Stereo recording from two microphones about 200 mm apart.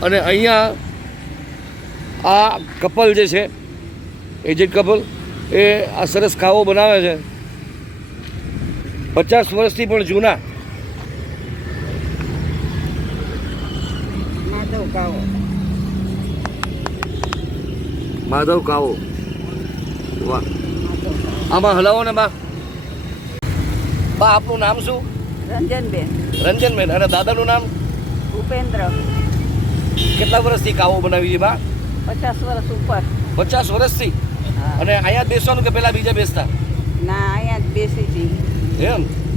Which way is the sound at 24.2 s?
25° right (ahead or behind).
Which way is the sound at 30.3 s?
30° right (ahead or behind).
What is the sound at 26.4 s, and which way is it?
Speech, 30° right (ahead or behind).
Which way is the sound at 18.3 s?
10° left (ahead or behind).